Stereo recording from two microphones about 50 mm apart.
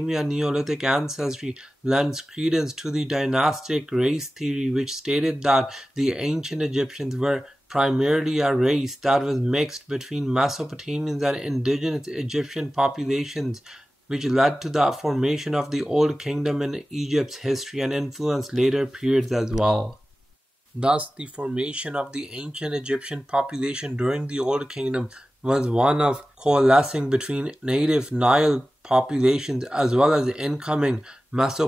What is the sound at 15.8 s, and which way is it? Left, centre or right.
Speech, centre.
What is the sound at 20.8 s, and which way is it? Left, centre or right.
Speech, right.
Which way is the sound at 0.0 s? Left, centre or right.
Centre.